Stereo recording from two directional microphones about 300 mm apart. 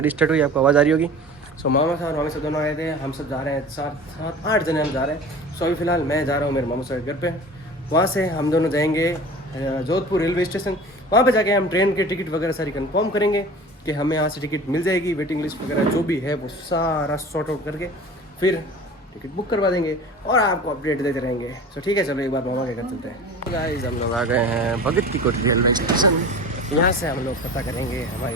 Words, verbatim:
Start हुई, आपको आवाज़ आ रही होगी। सो so, मामा साहब मामी सब दोनों आए थे, हम सब जा रहे हैं, सात सात आठ जने हम जा रहे हैं। सो अभी फ़िलहाल मैं जा रहा हूँ मेरे मामू साहब के घर पे, वहाँ से हम दोनों जाएंगे जोधपुर रेलवे स्टेशन। वहाँ पे जाके हम ट्रेन के टिकट वगैरह सारी कंफर्म करेंगे कि हमें यहाँ से टिकट मिल जाएगी, वेटिंग लिस्ट वगैरह जो भी है वो सारा सॉर्ट आउट करके फिर टिकट बुक करवा देंगे और आपको अपडेट देते रहेंगे। सो ठीक है, चलो एक बार मामा के घर चलते हैं। गाइस हम लोग आ गए हैं भगत की कोठी रेलवे स्टेशन। यहाँ से हम लोग पता करेंगे हमारी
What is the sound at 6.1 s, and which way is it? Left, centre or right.
A man's voice, centre.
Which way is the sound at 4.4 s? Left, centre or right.
Centre.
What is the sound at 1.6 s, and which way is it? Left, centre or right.
Speech, left.